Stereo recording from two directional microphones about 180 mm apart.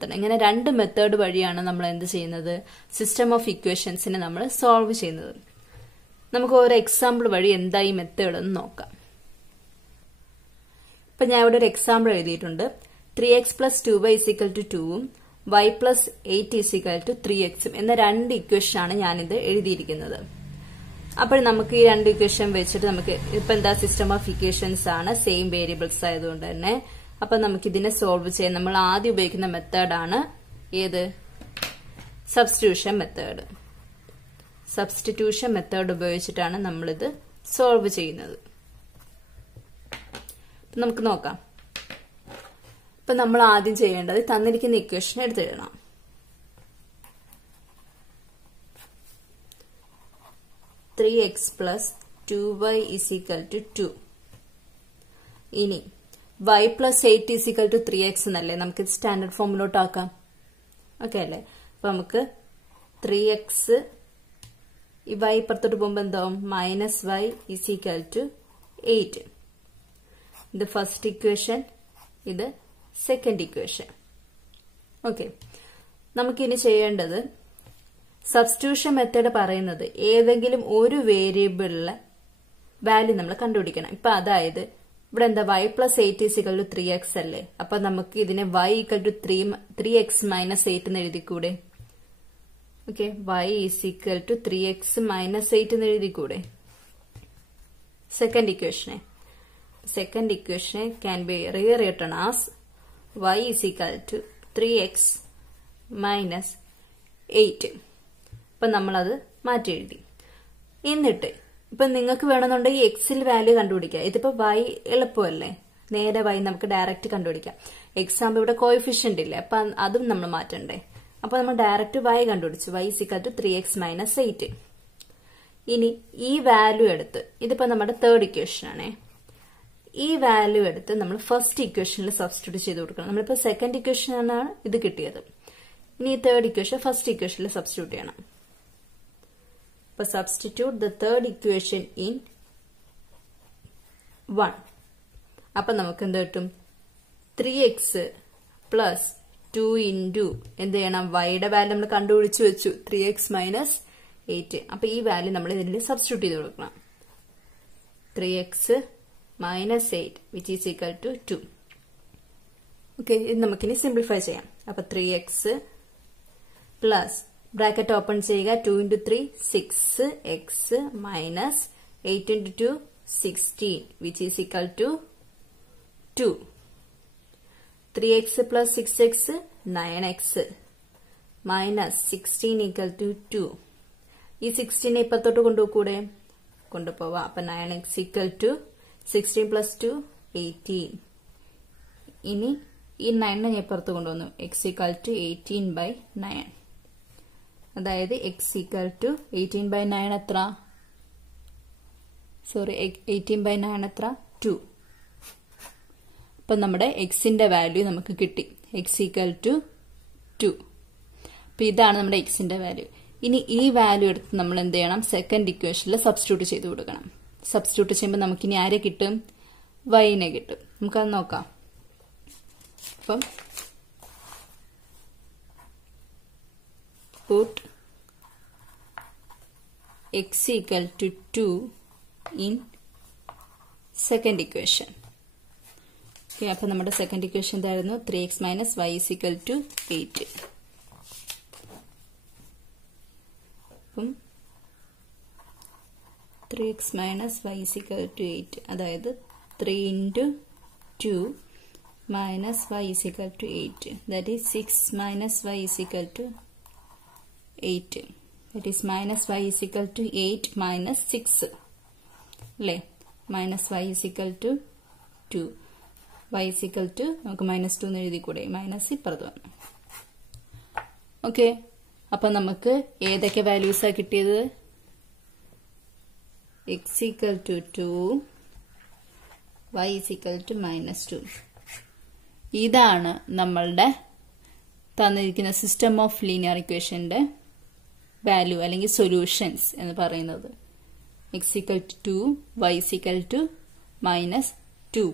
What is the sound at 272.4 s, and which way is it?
A woman's voice, 25° right (ahead or behind).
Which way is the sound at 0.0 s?
5° right (ahead or behind).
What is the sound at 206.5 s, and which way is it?
A woman's voice, 30° right (ahead or behind).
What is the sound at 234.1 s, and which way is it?
Speech, 30° right (ahead or behind).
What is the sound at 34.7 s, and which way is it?
Speech, 5° right (ahead or behind).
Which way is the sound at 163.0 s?
15° right (ahead or behind).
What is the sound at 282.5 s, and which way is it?
A woman's voice, 35° right (ahead or behind).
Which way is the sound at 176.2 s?
10° right (ahead or behind).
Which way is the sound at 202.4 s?
25° right (ahead or behind).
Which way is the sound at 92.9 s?
10° right (ahead or behind).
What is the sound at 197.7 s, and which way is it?
A woman's voice, 20° right (ahead or behind).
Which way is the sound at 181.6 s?
10° right (ahead or behind).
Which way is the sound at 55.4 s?
15° right (ahead or behind).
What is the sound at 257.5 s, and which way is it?
Speech, 35° right (ahead or behind).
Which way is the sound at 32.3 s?
10° right (ahead or behind).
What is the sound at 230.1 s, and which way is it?
Speech, 35° right (ahead or behind).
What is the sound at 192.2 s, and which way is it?
A woman's voice, 20° right (ahead or behind).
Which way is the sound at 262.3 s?
30° right (ahead or behind).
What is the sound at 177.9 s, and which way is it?
A woman's voice, 10° right (ahead or behind).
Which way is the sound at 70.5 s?
10° right (ahead or behind).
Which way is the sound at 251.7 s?
35° right (ahead or behind).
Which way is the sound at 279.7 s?
35° right (ahead or behind).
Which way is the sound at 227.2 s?
30° right (ahead or behind).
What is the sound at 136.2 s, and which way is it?
Speech, 10° right (ahead or behind).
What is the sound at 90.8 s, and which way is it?
A woman's voice, 10° right (ahead or behind).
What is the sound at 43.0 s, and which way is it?
A woman's voice, 15° right (ahead or behind).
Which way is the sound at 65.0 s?
15° right (ahead or behind).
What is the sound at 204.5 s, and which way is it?
A woman's voice, 20° right (ahead or behind).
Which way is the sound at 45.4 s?
15° right (ahead or behind).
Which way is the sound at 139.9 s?
10° right (ahead or behind).